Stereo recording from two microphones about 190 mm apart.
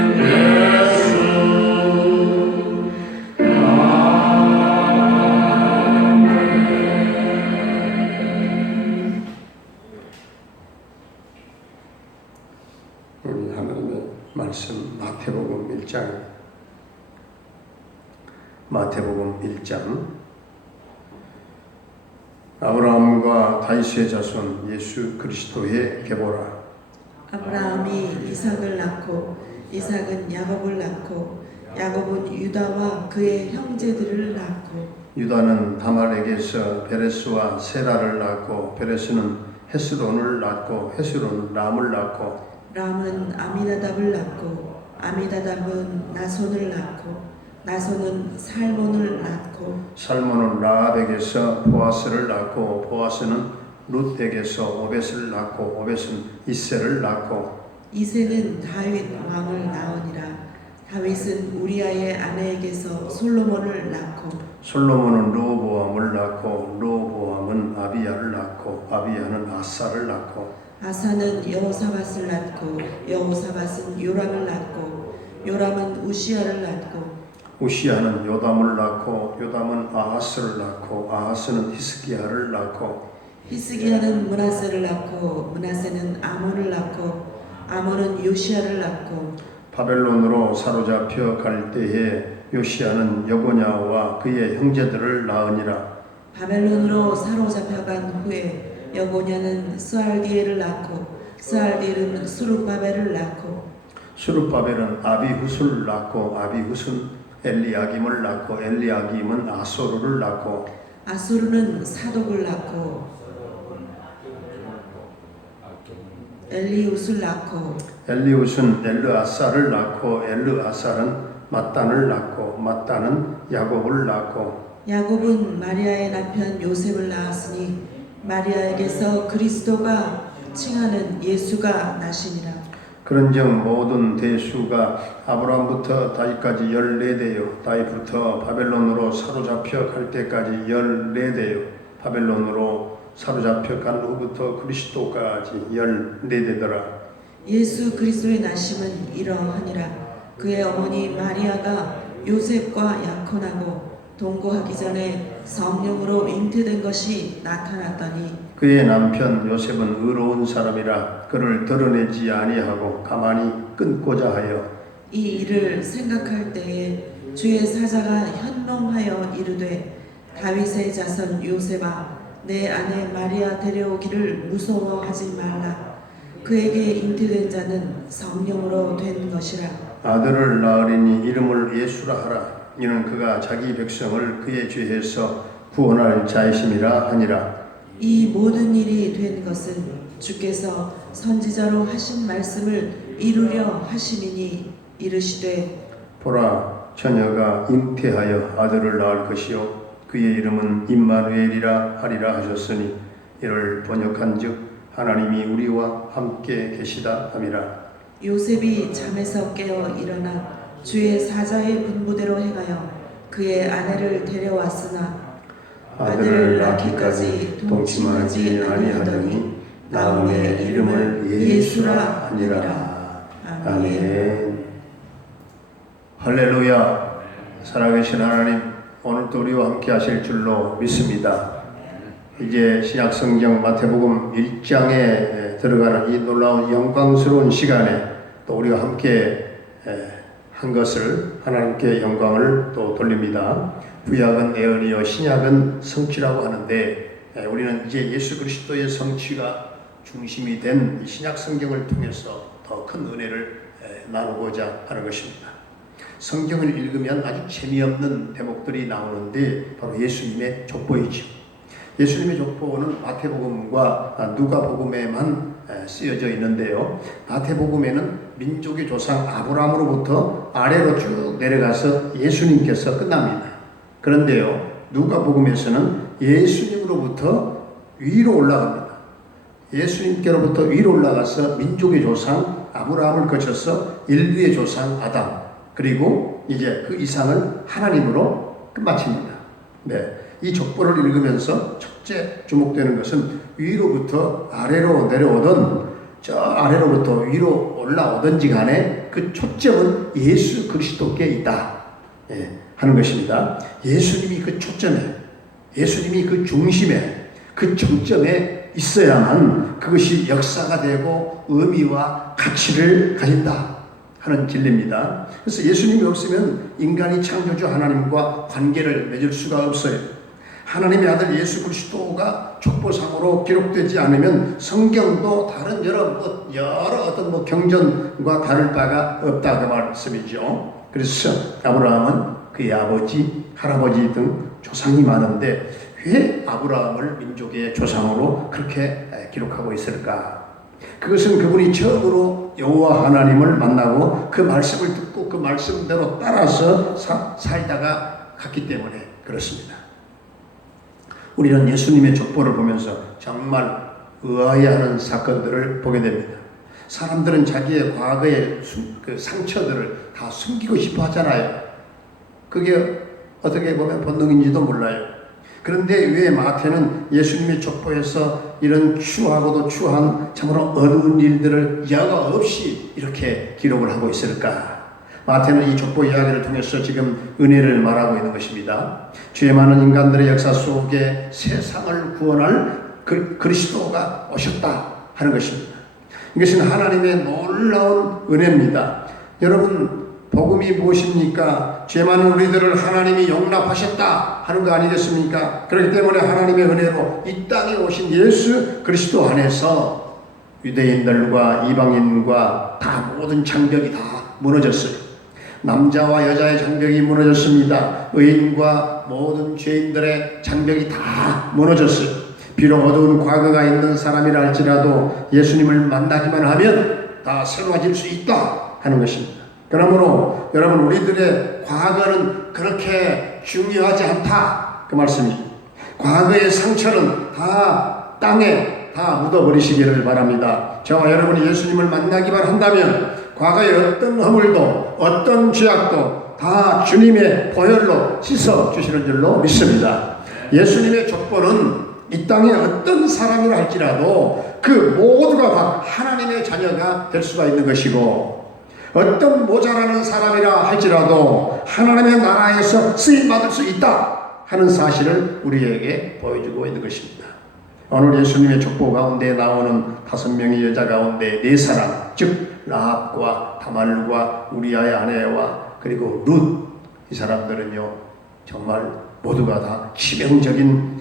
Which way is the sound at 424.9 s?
55° right (ahead or behind).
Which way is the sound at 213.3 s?
55° right (ahead or behind).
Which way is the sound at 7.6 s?
55° right (ahead or behind).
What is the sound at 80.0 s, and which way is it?
A man's voice, 55° right (ahead or behind).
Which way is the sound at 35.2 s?
55° right (ahead or behind).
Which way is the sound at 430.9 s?
55° right (ahead or behind).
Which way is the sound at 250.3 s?
55° right (ahead or behind).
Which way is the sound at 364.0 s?
55° right (ahead or behind).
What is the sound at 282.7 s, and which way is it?
A man's voice, 55° right (ahead or behind).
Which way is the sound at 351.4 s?
55° right (ahead or behind).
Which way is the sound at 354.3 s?
55° right (ahead or behind).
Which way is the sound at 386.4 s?
55° right (ahead or behind).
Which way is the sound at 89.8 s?
55° right (ahead or behind).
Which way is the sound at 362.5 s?
55° right (ahead or behind).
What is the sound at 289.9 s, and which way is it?
A man's voice, 55° right (ahead or behind).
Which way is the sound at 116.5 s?
55° right (ahead or behind).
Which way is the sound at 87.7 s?
55° right (ahead or behind).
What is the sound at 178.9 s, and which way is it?
A man's voice, 55° right (ahead or behind).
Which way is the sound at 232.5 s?
55° right (ahead or behind).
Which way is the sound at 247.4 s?
55° right (ahead or behind).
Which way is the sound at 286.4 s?
55° right (ahead or behind).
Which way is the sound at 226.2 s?
55° right (ahead or behind).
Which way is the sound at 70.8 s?
55° right (ahead or behind).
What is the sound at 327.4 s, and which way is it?
A man's voice, 55° right (ahead or behind).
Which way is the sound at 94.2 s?
55° right (ahead or behind).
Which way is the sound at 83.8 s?
55° right (ahead or behind).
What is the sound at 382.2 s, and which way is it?
A man's voice, 60° right (ahead or behind).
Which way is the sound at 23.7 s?
55° right (ahead or behind).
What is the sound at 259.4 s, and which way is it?
A man's voice, 55° right (ahead or behind).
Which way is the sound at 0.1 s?
55° right (ahead or behind).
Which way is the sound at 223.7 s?
55° right (ahead or behind).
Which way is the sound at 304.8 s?
55° right (ahead or behind).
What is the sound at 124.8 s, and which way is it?
A man's voice, 55° right (ahead or behind).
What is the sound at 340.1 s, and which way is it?
A man's voice, 55° right (ahead or behind).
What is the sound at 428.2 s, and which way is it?
A man's voice, 55° right (ahead or behind).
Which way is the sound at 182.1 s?
55° right (ahead or behind).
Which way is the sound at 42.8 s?
55° right (ahead or behind).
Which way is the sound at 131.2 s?
55° right (ahead or behind).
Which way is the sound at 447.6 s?
55° right (ahead or behind).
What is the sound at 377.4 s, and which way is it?
A man's voice, 55° right (ahead or behind).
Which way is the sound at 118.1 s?
55° right (ahead or behind).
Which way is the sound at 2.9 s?
55° right (ahead or behind).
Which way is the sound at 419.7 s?
55° right (ahead or behind).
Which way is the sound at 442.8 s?
55° right (ahead or behind).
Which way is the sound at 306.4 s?
55° right (ahead or behind).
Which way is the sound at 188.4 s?
55° right (ahead or behind).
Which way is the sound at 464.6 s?
55° right (ahead or behind).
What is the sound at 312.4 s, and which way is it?
A man's voice, 55° right (ahead or behind).